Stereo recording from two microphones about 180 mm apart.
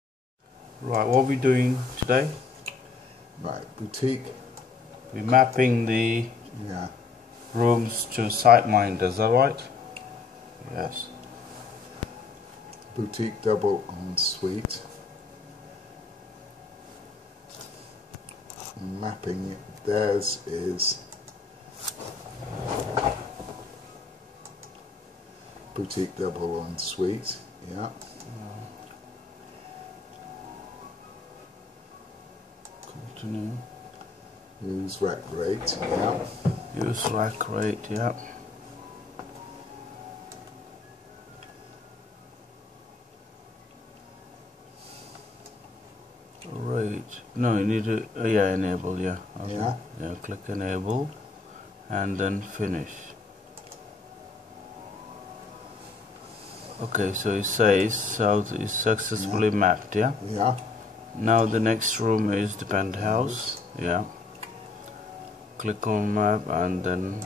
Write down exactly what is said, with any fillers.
Right, what are we doing today? Right, boutique. We're mapping the yeah. rooms to SiteMinder, is that right? Yes. Boutique double en suite. Mapping it. Theirs is boutique double en suite. Yeah. Continue. Use rack rate. Yeah. Use rack rate. Yeah. Right. No, you need to. Uh, yeah, enable. Yeah. Okay. Yeah. Yeah. Click enable, and then finish. Okay. So it says south is successfully yeah. mapped. Yeah. Yeah. Now the next room is the penthouse. Yeah. Click on map and then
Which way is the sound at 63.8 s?
45° right (ahead or behind).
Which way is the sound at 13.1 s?
35° right (ahead or behind).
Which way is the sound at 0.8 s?
50° right (ahead or behind).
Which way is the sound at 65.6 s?
45° right (ahead or behind).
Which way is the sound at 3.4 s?
35° right (ahead or behind).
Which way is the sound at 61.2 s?
45° right (ahead or behind).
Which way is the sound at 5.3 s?
50° right (ahead or behind).